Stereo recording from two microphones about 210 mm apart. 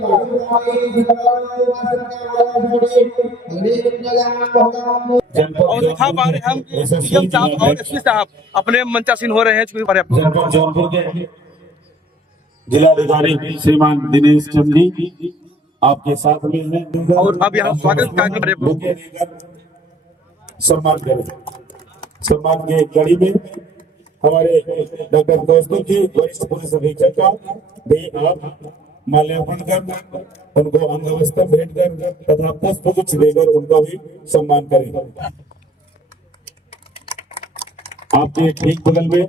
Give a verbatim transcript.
और था बार हम सीएम साहब और एसपी साहब अपने मंचासीन हो रहे हैं चूंकि जौनपुर के जिलाधिकारी श्रीमान दिनेश चंदी आपके साथ में हैं और अब यहाँ स्वागत कार्यक्रम सम्मान करें। सम्मान के कड़ी में हमारे डॉक्टर कौस्तुभ जी वरिष्ठ पुलिस अधीक्षक का भी आप माल्यार्पण कर उनको अंगवस्त्र भेंट कर तथा पुष्प गुच्छ देकर उनका भी सम्मान करें। आपके ठीक बगल में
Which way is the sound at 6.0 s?
Centre (ahead or behind).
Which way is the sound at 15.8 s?
30° right (ahead or behind).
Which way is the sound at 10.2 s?
20° right (ahead or behind).